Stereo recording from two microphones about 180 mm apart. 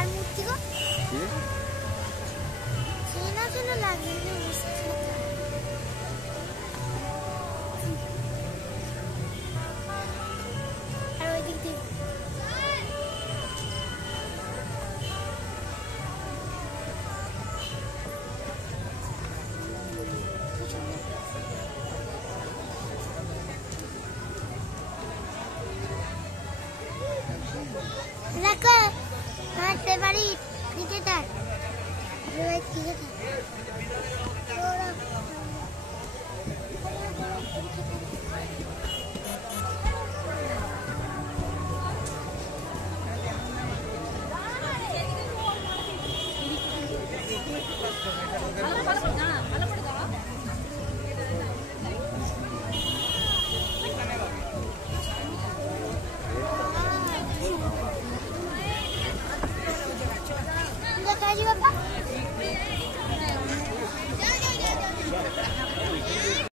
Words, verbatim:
무티가? 예? 지나지는 라기는 무스티가. Ayo dik-dik. Laka, my favorite cricketer. Favorite cricketer. Kaji Bapak?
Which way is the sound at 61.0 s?
20° right (ahead or behind).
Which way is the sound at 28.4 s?
30° right (ahead or behind).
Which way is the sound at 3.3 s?
15° right (ahead or behind).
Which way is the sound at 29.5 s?
10° right (ahead or behind).